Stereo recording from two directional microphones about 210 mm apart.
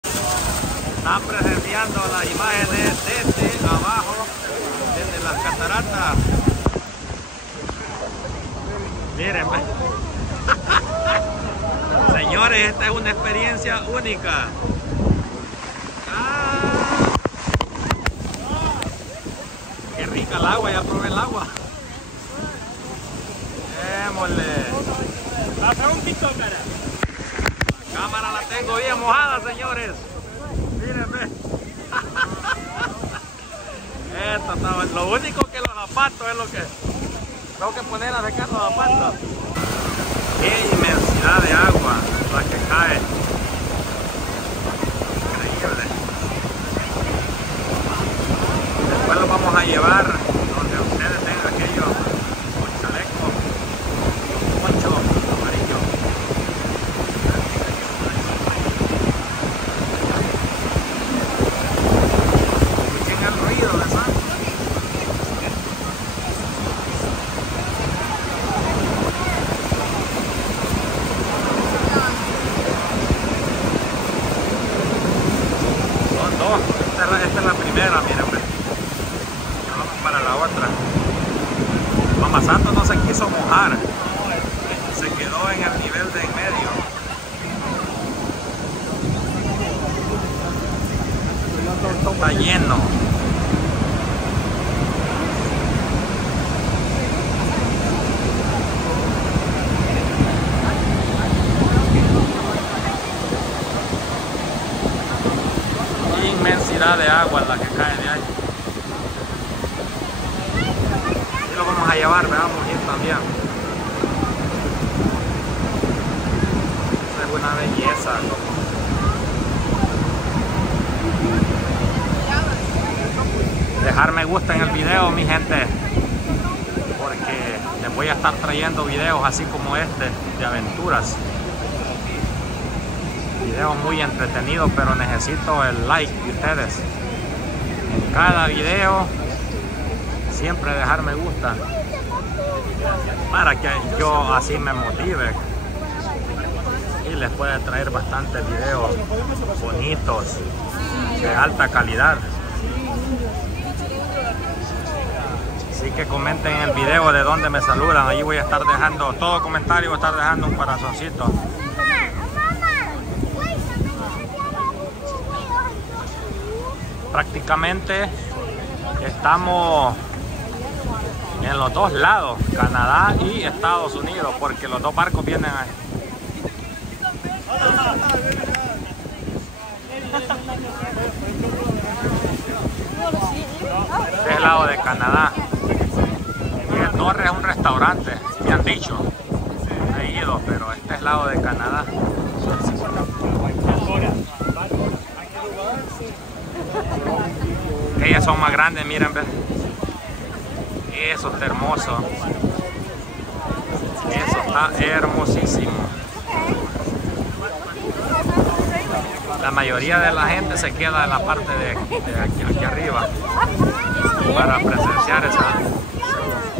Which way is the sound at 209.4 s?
Centre (ahead or behind).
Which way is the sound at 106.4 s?
5° left (ahead or behind).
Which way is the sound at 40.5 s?
10° left (ahead or behind).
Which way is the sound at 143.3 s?
5° left (ahead or behind).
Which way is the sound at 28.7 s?
5° left (ahead or behind).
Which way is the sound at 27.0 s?
5° left (ahead or behind).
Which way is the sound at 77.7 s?
5° left (ahead or behind).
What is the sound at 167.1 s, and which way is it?
Speech, centre (ahead or behind).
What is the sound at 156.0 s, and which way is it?
Speech, 10° left (ahead or behind).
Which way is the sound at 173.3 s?
5° right (ahead or behind).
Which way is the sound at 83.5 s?
10° left (ahead or behind).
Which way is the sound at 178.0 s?
30° right (ahead or behind).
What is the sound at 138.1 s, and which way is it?
Speech, 5° left (ahead or behind).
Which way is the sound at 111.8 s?
5° left (ahead or behind).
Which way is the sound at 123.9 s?
5° left (ahead or behind).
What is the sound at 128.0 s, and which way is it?
Speech, 5° left (ahead or behind).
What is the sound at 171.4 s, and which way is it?
Speech, 5° right (ahead or behind).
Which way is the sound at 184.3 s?
5° right (ahead or behind).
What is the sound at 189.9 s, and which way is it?
Speech, 5° left (ahead or behind).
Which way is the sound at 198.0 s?
Centre (ahead or behind).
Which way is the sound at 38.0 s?
5° left (ahead or behind).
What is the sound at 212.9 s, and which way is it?
Speech, 5° left (ahead or behind).